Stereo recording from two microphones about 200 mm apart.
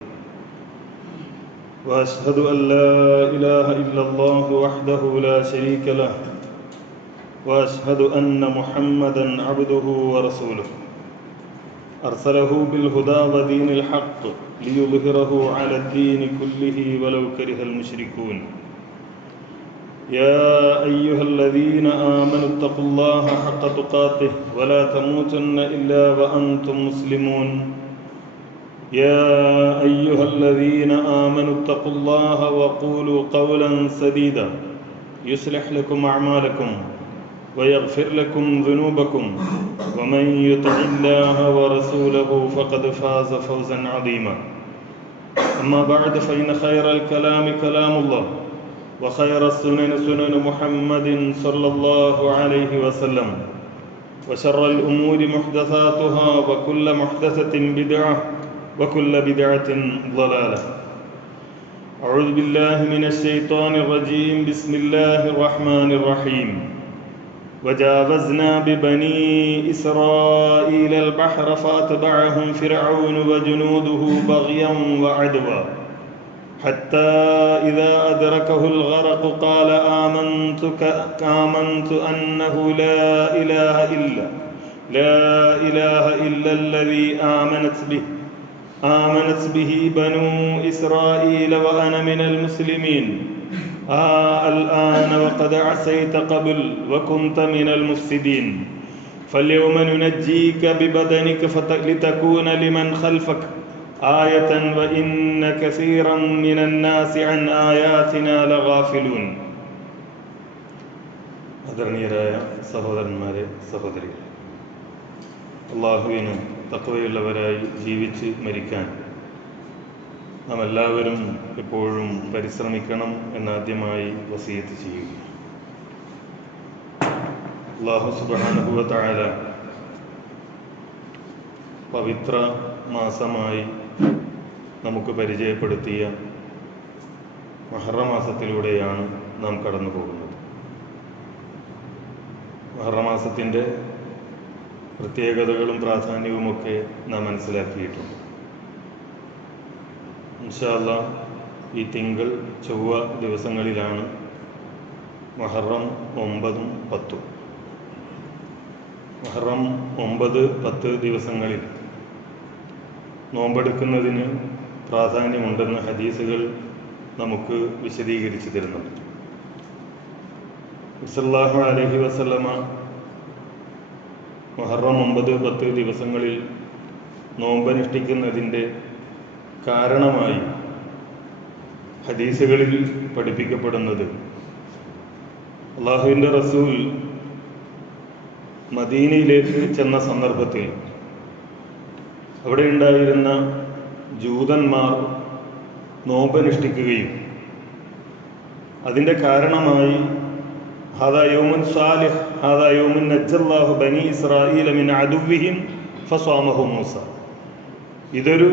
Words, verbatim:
وأشهد أن لا إله إلا الله وحده لا شريك له وأشهد أن محمدًا عبده ورسوله أرسله بالهدى ودين الحق ليظهره على الدين كله ولو كره المشركون يا أيها الذين آمنوا اتقوا الله حق تقاته ولا تموتن إلا وأنتم مسلمون يا أيها الذين آمنوا اتقوا الله وقولوا قولا سديدا يصلح لكم أعمالكم ويغفر لكم ذنوبكم ومن يطع الله ورسوله فقد فاز فوزا عظيما أما بعد فإن خير الكلام كلام الله وخير السنن سنن محمد صلى الله عليه وسلم وشر الأمور محدثاتها وكل محدثة بدعة وكل بدعة ضلالة أعوذ بالله من الشيطان الرجيم بسم الله الرحمن الرحيم وجاوزنا ببني إسرائيل البحر فأتبعهم فرعون وجنوده بغيا وعدوا حتى إذا أدركه الغرق قال آمنت آمنت أنه لا إله إلا لا إله إلا الذي آمنت به آمنت به بنو إسرائيل وأنا من المسلمين آه الآن وقد عصيت قبل وكنت من المفسدين فاليوم ننجيك ببدنك لتكون لمن خلفك آية وإن كثيرا من الناس عن آياتنا لغافلون ആദരണീയരായ സഹോദരന്മാരെ സഹോദരികളെ, അല്ലാഹുവിന് തഖ്വയുള്ളവരായി ജീവിച്ച് മരിക്കാൻ നാം എല്ലാവരും എപ്പോഴും പരിശ്രമിക്കണം എന്നാദ്യമായി വസിയത്ത് ചെയ്യുക. അല്ലാഹു സുബ്ഹാനഹു വ തആല പവിത്ര മാസമായി നമുക്ക് പരിചയപ്പെടുത്തിയ മുഹറം മാസത്തിലൂടെയാണ് നാം കടന്നു പോകുന്നത്. മുഹറം മാസത്തിൻ്റെ പ്രത്യേകതകളും പ്രാധാന്യവുമൊക്കെ നാം മനസ്സിലാക്കിയിട്ടുണ്ട്. ഇൻഷാ അല്ലാഹ് ഈ തിങ്കൾ ചൊവ്വ ദിവസങ്ങളിലാണ് മുഹറം ഒമ്പതും പത്തും. മുഹറം ഒമ്പത് പത്ത് ദിവസങ്ങളിൽ നോമ്പെടുക്കുന്നതിന് പ്രാധാന്യമുണ്ടെന്ന് ഹദീസുകൾ നമുക്ക് വിശദീകരിച്ചു തരുന്നുണ്ട്. സല്ലല്ലാഹു അലൈഹി വസല്ലമ മുഹറം ഒമ്പത് പത്ത് ദിവസങ്ങളിൽ നോമ്പനുഷ്ഠിക്കുന്നതിൻ്റെ കാരണമായി ഹദീസുകളിൽ പഠിപ്പിക്കപ്പെടുന്നത്, അല്ലാഹുവിൻ്റെ റസൂൽ മദീനയിലേക്ക് ചെന്ന സന്ദർഭത്തിൽ അവിടെ ഉണ്ടായിരുന്ന ജൂതന്മാർ നോമ്പനുഷ്ഠിക്കുകയും അതിൻ്റെ കാരണമായി ഹാദാ യൗമുൻ സാലിഹ് ഹാദാ യൗമുൻ നജ്ജല്ലാഹു ബനി ഇസ്രായീല മിൻ അദുവ്വിഹിം ഫസ്വാമഹു മൂസ, ഇതൊരു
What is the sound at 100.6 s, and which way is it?
A man's voice, 40° right (ahead or behind).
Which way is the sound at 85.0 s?
45° right (ahead or behind).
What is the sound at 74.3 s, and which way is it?
Mantra, 40° right (ahead or behind).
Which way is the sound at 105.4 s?
40° right (ahead or behind).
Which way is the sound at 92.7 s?
45° right (ahead or behind).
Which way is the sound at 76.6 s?
45° right (ahead or behind).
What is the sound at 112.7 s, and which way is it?
A man's voice, 40° right (ahead or behind).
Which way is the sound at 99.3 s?
45° right (ahead or behind).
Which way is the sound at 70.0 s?
45° right (ahead or behind).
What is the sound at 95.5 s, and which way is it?
Mantra, 45° right (ahead or behind).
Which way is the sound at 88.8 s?
45° right (ahead or behind).